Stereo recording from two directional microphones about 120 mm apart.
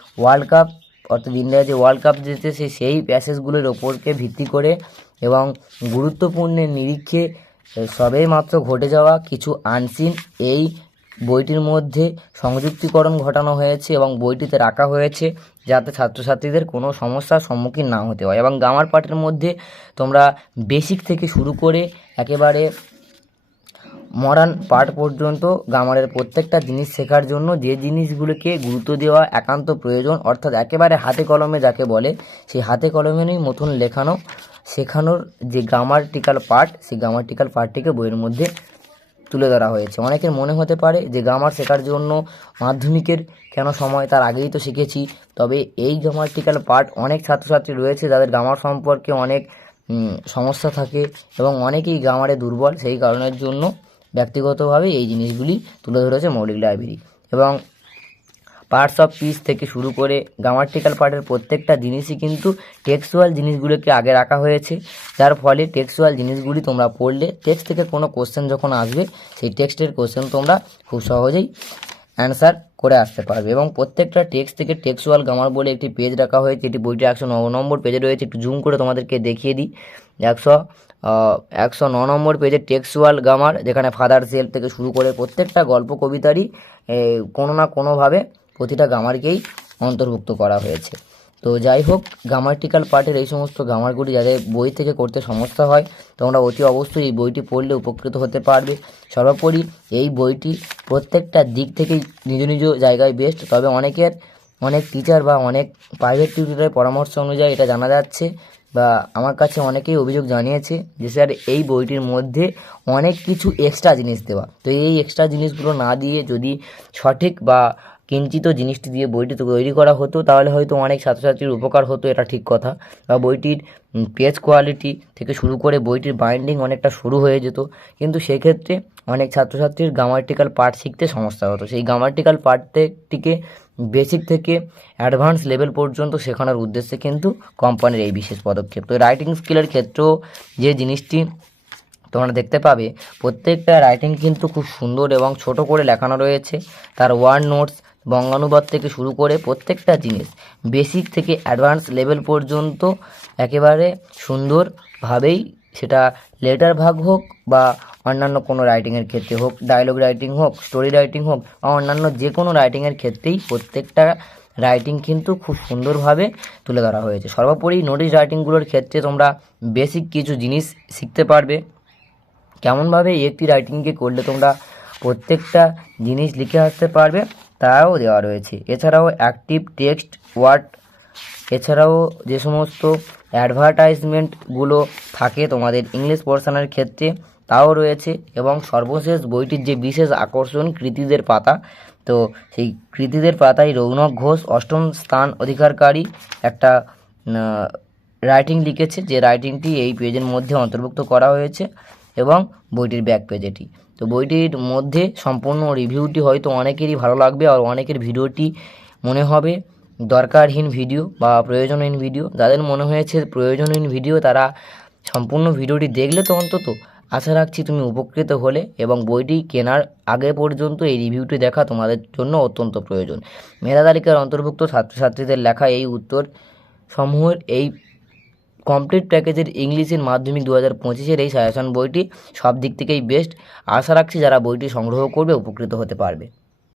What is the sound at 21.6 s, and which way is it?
Speech, 45° left (ahead or behind).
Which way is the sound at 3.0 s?
20° left (ahead or behind).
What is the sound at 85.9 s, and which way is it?
Speech, 25° left (ahead or behind).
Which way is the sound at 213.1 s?
5° right (ahead or behind).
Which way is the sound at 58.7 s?
15° left (ahead or behind).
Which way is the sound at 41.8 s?
35° left (ahead or behind).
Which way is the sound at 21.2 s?
30° left (ahead or behind).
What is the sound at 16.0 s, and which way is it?
Speech, centre (ahead or behind).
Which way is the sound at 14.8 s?
15° left (ahead or behind).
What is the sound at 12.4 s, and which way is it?
Speech, 15° left (ahead or behind).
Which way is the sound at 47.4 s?
20° left (ahead or behind).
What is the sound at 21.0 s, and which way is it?
Speech, 15° left (ahead or behind).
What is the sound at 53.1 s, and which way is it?
Speech, 45° left (ahead or behind).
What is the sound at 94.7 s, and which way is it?
Speech, 35° left (ahead or behind).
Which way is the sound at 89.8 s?
45° left (ahead or behind).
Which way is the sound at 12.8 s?
30° left (ahead or behind).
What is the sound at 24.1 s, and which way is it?
Speech, 30° left (ahead or behind).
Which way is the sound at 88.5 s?
35° left (ahead or behind).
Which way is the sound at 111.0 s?
10° left (ahead or behind).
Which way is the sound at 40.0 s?
30° left (ahead or behind).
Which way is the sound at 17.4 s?
25° left (ahead or behind).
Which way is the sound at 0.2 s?
25° left (ahead or behind).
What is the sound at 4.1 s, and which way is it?
Speech, 25° left (ahead or behind).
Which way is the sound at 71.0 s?
40° left (ahead or behind).